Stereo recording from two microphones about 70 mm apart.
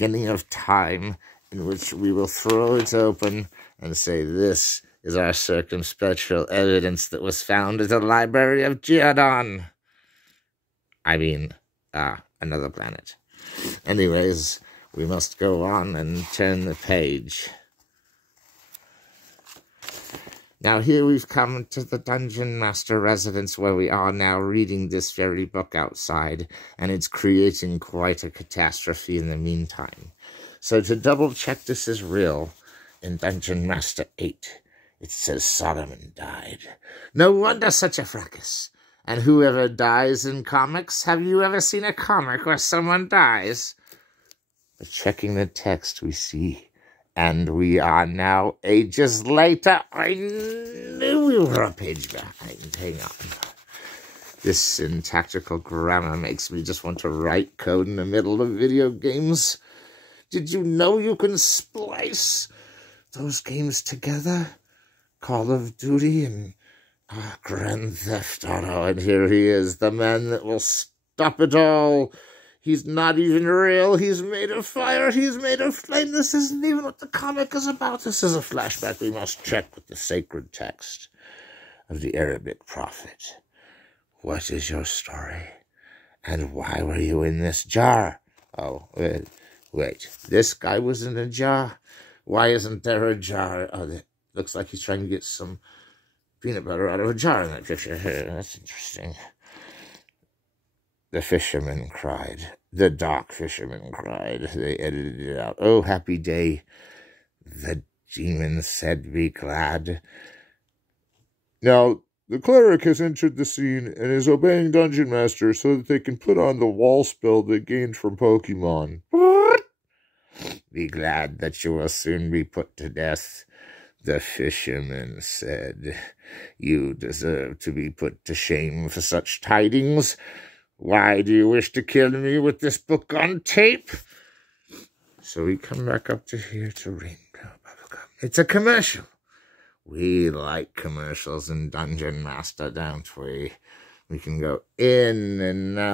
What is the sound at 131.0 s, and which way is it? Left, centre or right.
Speech, left.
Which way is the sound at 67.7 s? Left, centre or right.
Centre.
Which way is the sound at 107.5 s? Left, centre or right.
Left.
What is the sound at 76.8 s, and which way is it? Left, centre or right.
Speech, left.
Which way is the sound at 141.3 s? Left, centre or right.
Left.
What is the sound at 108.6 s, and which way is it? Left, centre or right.
Speech, left.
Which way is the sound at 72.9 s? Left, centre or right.
Left.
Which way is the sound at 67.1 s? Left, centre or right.
Centre.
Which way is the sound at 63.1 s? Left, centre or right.
Left.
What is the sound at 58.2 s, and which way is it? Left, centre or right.
Speech, left.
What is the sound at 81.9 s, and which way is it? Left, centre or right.
Speech, right.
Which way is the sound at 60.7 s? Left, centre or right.
Left.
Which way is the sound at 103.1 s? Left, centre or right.
Right.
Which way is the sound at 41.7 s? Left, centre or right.
Left.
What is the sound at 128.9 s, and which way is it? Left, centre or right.
Speech, left.